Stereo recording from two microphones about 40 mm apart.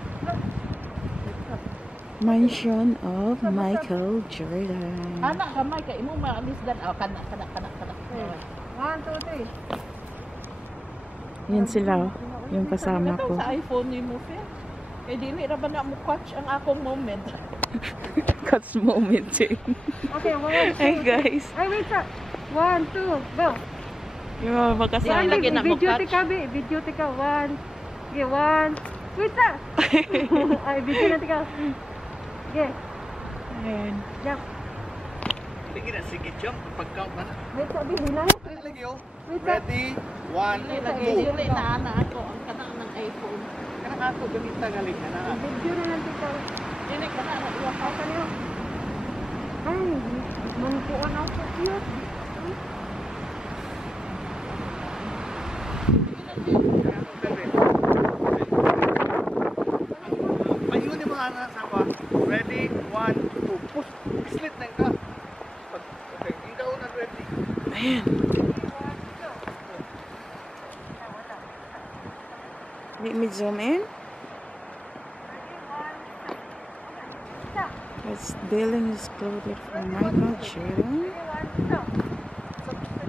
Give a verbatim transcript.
Mansion of Michael Jordan. Anak kamay kay imo maalis dan oh kana kana kana kana. one two three. Yan sila, yung kasama ko. Sa iPhone ni mo fe. Kay dili ra ba na mo catch ang akong moment. Catch moment. Okay, one. Hey guys. Ay wait up. one two go. Yo, makasama lagi na mo catch. Video tika bi, video tika one. Okay, one. Wait up. Ay video na tika. Okay. Ayan. Jump. Sige na, sige jump. Pag-count na na. Wait, sabi, hinay. Ay, lagi oh. Ready? One, two. Hindi na na ako. Ang kanang ng iPhone. Kanang ako, gamita galing na na. Video na lang dito. Hindi ka na. Iwak ako kanyo. Ay, manpuan ako sa cute. Ayun yung mga anak sa ako. Ready? One, two. Push. Slit na ka. Okay, hindi ka una ready. Ayan. Let me zoom in. It's Dylan is clothed for Michael Jordan.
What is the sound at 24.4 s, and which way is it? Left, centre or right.
Speech, centre.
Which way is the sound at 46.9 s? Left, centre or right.
Right.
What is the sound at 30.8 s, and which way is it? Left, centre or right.
Speech, centre.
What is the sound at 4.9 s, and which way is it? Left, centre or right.
Speech, right.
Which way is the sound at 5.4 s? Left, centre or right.
Right.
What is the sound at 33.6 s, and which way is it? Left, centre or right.
Speech, right.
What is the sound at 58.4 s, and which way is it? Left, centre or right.
Wind noise, centre.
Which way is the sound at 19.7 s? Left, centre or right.
Left.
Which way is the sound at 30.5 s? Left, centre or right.
Centre.